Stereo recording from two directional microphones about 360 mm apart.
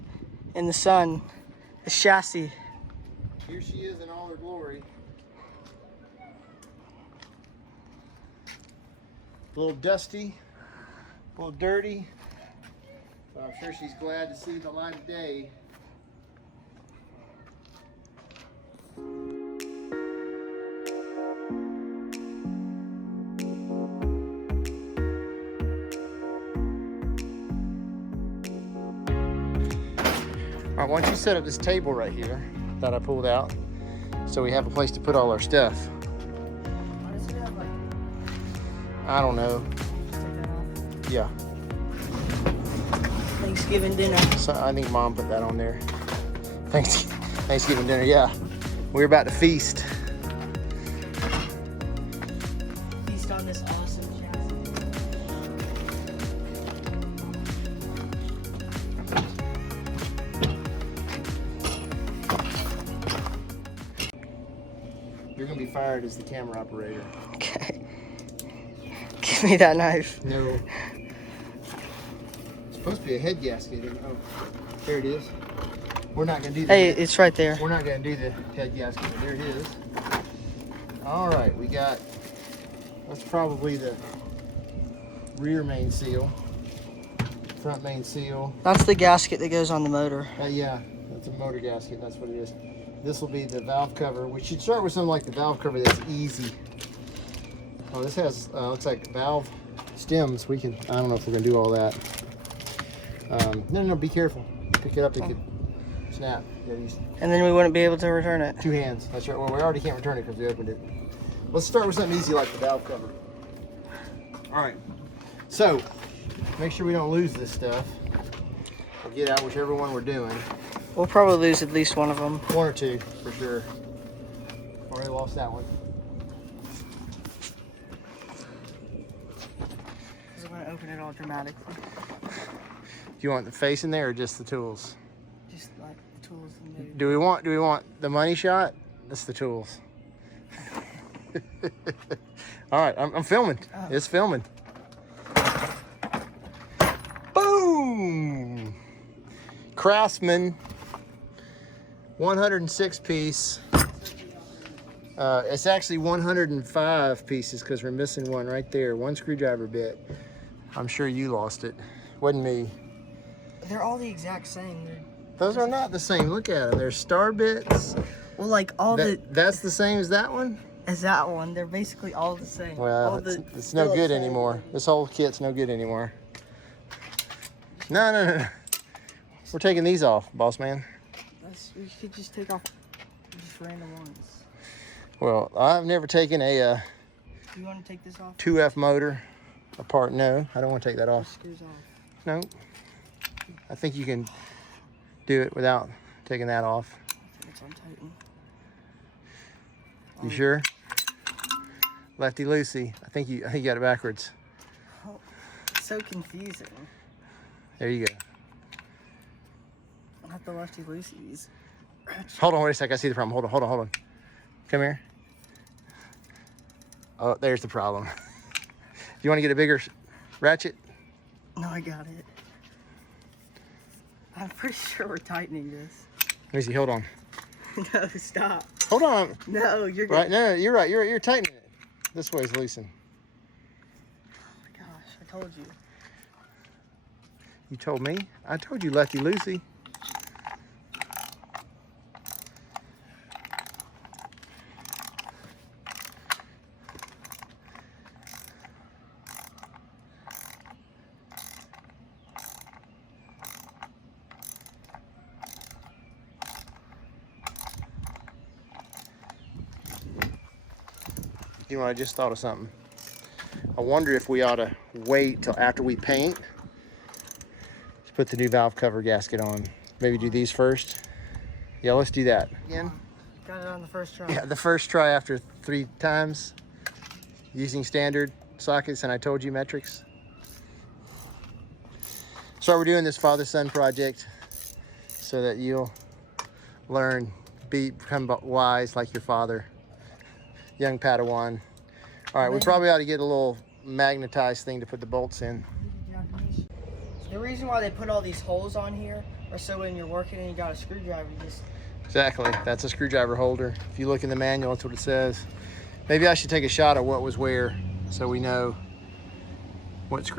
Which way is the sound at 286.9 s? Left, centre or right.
Centre.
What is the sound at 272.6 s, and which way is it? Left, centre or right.
Speech, centre.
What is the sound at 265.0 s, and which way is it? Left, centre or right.
Mechanisms, centre.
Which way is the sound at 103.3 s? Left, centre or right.
Centre.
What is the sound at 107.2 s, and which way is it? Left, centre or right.
Speech, centre.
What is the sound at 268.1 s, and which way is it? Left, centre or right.
Mechanisms, centre.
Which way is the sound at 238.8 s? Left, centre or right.
Centre.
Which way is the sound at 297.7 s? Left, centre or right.
Centre.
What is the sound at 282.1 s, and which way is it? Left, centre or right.
Pulleys, centre.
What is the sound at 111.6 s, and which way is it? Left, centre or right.
Speech, centre.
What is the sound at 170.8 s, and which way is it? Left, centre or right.
Speech, centre.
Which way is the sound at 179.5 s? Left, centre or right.
Centre.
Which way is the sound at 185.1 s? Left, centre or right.
Centre.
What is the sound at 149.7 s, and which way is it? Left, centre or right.
Speech, centre.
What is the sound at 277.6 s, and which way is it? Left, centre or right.
Speech, centre.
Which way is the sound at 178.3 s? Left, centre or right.
Right.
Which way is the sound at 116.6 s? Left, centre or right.
Centre.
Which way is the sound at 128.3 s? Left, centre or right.
Centre.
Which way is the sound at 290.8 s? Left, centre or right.
Centre.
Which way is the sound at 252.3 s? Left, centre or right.
Centre.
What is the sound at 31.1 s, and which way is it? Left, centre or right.
Speech, centre.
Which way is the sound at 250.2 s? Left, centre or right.
Centre.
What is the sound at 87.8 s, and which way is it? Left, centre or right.
Speech, centre.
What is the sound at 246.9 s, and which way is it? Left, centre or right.
Mechanisms, centre.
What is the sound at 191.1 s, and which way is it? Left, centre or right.
Speech, right.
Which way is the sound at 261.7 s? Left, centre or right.
Centre.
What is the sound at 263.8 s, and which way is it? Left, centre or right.
Speech, centre.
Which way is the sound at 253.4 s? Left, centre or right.
Centre.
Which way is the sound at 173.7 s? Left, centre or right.
Centre.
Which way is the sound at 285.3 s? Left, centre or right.
Centre.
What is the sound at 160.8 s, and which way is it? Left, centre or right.
Speech, centre.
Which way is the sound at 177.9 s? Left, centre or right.
Centre.